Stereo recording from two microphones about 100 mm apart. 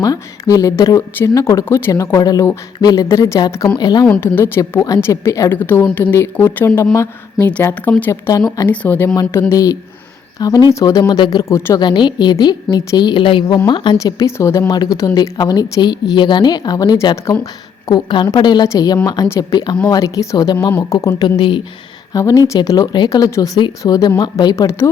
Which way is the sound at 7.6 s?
20° left (ahead or behind).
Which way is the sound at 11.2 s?
50° left (ahead or behind).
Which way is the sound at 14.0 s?
30° left (ahead or behind).